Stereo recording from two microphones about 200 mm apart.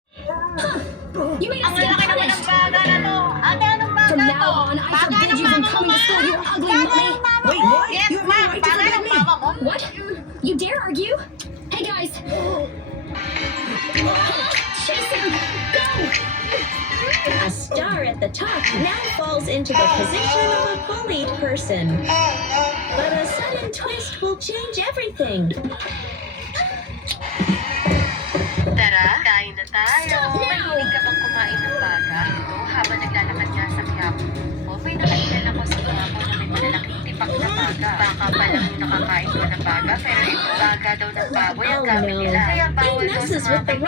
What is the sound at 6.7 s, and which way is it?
A child's voice, 25° right (ahead or behind).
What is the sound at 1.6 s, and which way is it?
Speech, 30° right (ahead or behind).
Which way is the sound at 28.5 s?
35° right (ahead or behind).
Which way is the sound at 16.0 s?
35° right (ahead or behind).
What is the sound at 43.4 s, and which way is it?
A woman's voice, 40° right (ahead or behind).